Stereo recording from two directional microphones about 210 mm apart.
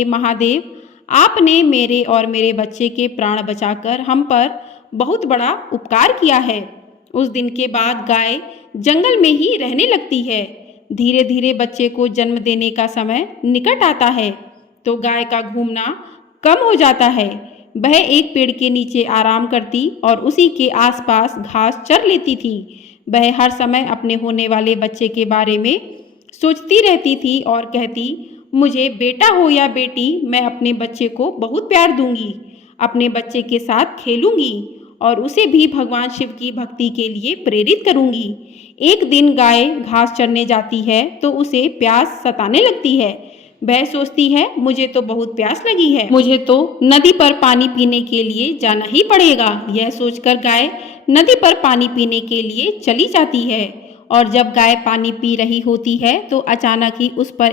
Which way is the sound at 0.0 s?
35° left (ahead or behind).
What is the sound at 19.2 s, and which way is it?
A woman's voice, 30° left (ahead or behind).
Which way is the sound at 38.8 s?
30° left (ahead or behind).